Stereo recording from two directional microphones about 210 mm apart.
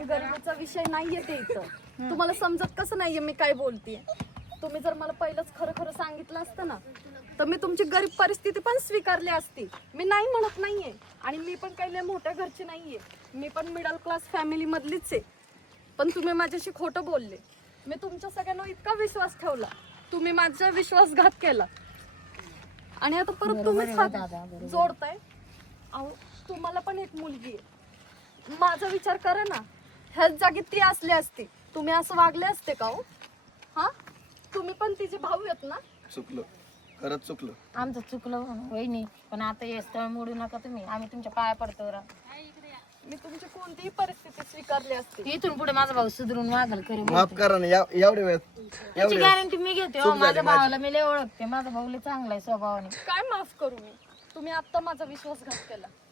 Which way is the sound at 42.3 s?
50° right (ahead or behind).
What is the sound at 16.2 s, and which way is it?
Speech, 5° right (ahead or behind).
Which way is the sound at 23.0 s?
15° right (ahead or behind).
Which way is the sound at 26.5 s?
5° right (ahead or behind).